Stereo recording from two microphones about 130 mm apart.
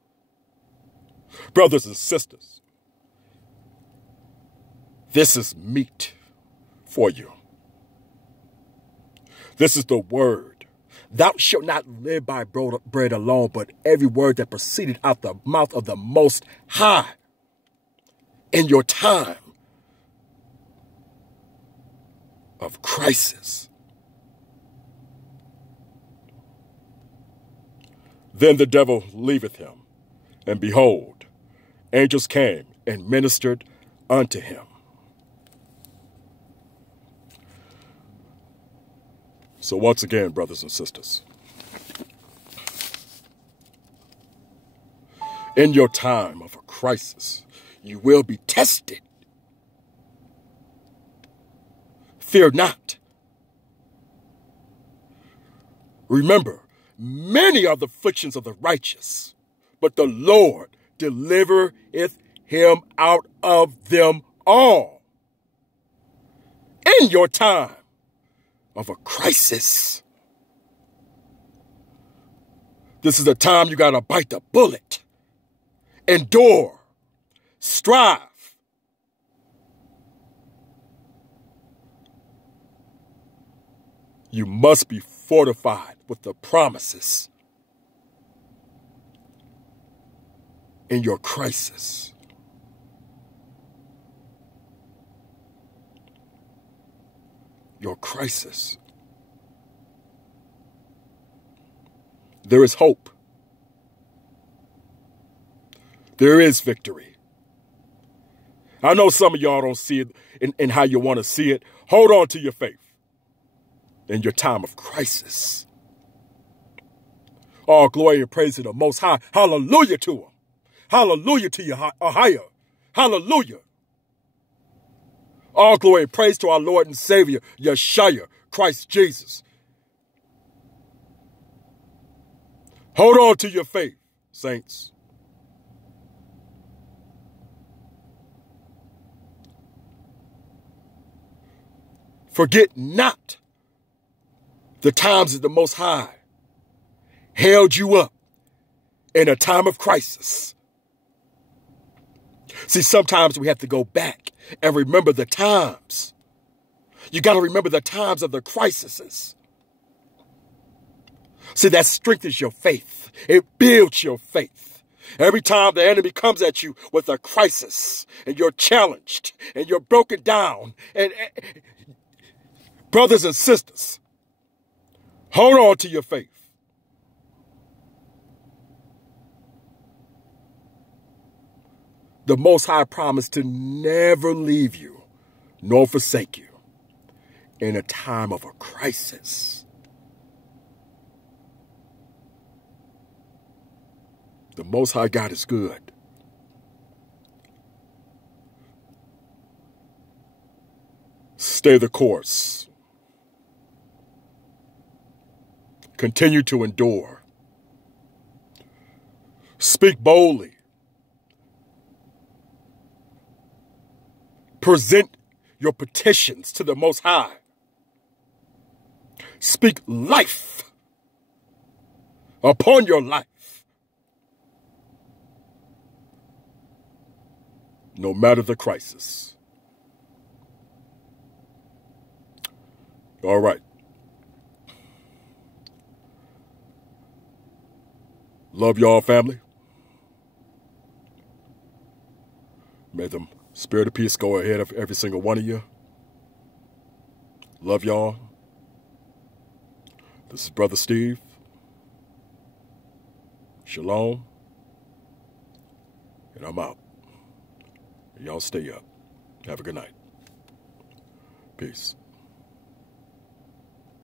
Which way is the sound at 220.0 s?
10° right (ahead or behind).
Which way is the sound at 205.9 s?
10° right (ahead or behind).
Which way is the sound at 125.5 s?
10° right (ahead or behind).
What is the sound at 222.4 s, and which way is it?
A man's voice, 10° right (ahead or behind).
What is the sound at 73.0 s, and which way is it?
Speech, 10° right (ahead or behind).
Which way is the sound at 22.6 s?
10° right (ahead or behind).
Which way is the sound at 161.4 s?
5° right (ahead or behind).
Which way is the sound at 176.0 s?
10° right (ahead or behind).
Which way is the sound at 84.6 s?
10° right (ahead or behind).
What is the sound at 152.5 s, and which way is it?
Speech, 5° right (ahead or behind).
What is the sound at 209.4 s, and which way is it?
Speech, 5° right (ahead or behind).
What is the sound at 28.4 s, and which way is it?
A man's voice, 5° right (ahead or behind).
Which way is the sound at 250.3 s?
10° right (ahead or behind).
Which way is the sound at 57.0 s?
20° right (ahead or behind).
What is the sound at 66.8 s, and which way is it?
Speech, 15° right (ahead or behind).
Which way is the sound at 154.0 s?
5° right (ahead or behind).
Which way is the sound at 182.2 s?
15° right (ahead or behind).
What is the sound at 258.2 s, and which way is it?
Speech, 5° right (ahead or behind).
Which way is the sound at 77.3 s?
5° right (ahead or behind).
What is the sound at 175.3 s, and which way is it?
Speech, 10° right (ahead or behind).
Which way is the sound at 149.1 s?
10° right (ahead or behind).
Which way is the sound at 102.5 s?
10° right (ahead or behind).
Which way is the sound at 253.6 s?
10° right (ahead or behind).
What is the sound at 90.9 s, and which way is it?
Speech, 10° right (ahead or behind).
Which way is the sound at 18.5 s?
5° right (ahead or behind).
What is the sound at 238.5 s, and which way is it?
A man's voice, 5° right (ahead or behind).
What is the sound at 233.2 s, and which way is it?
A man's voice, 10° right (ahead or behind).